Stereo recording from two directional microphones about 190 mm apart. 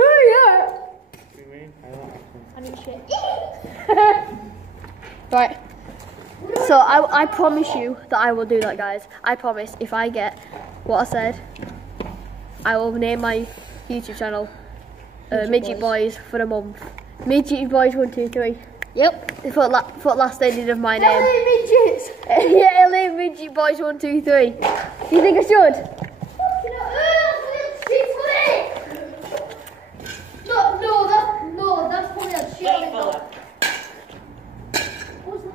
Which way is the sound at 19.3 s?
Centre (ahead or behind).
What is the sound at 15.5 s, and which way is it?
A woman's voice, 5° left (ahead or behind).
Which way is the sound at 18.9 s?
25° left (ahead or behind).